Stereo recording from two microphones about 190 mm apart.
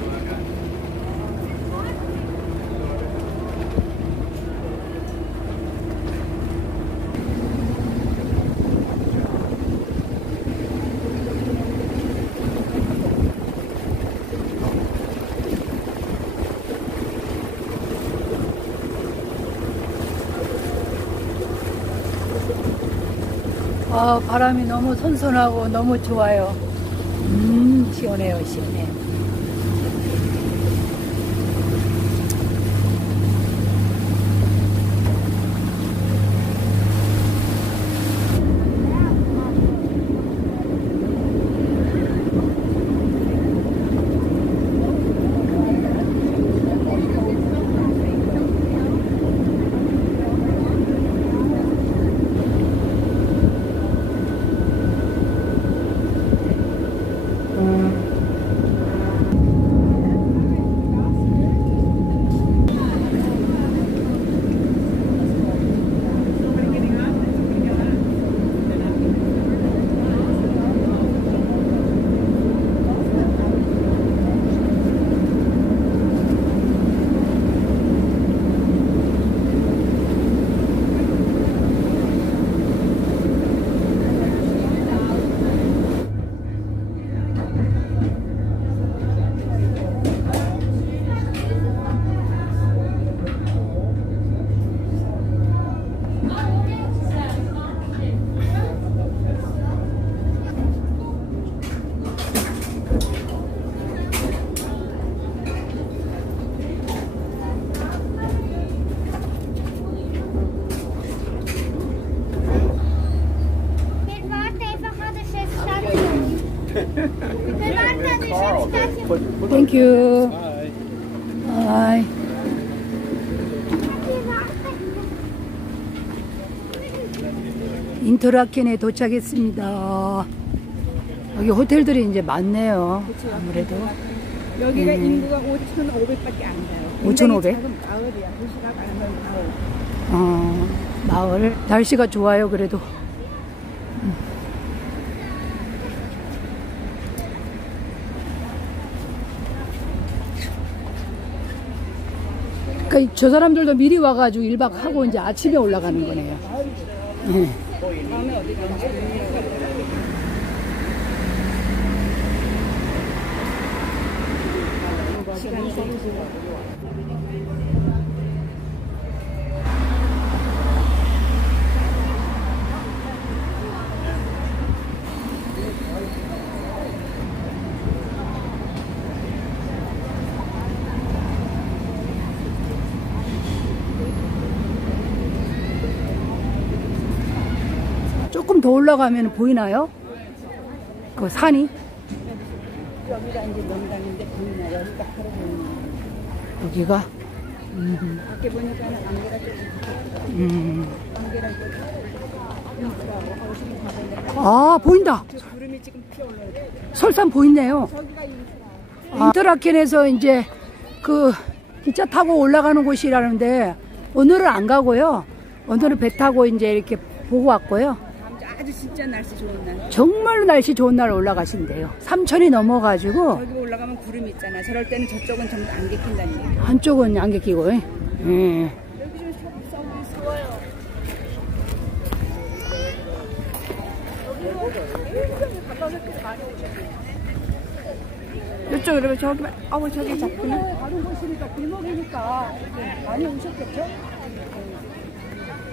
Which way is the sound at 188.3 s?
15° left (ahead or behind).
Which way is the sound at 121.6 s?
10° right (ahead or behind).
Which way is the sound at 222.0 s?
Centre (ahead or behind).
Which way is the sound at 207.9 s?
25° left (ahead or behind).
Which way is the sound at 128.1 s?
Centre (ahead or behind).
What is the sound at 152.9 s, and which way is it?
Speech, 20° left (ahead or behind).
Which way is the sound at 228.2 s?
5° left (ahead or behind).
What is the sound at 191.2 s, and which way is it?
A woman's voice, 10° left (ahead or behind).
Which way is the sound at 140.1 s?
10° left (ahead or behind).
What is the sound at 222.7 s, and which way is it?
Speech, 15° left (ahead or behind).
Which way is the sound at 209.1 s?
Centre (ahead or behind).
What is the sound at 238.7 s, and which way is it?
Speech, 10° right (ahead or behind).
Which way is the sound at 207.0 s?
5° left (ahead or behind).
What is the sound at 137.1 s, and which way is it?
Speech, 10° left (ahead or behind).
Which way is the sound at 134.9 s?
60° left (ahead or behind).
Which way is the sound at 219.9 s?
10° left (ahead or behind).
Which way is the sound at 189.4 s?
10° right (ahead or behind).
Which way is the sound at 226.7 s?
10° right (ahead or behind).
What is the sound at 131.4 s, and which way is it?
Speech, centre (ahead or behind).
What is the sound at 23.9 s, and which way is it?
Speech, 5° left (ahead or behind).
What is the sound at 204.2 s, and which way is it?
Speech, 15° left (ahead or behind).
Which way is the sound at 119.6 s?
30° left (ahead or behind).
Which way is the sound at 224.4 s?
55° right (ahead or behind).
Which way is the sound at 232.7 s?
15° left (ahead or behind).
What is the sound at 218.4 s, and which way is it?
A woman's voice, 65° right (ahead or behind).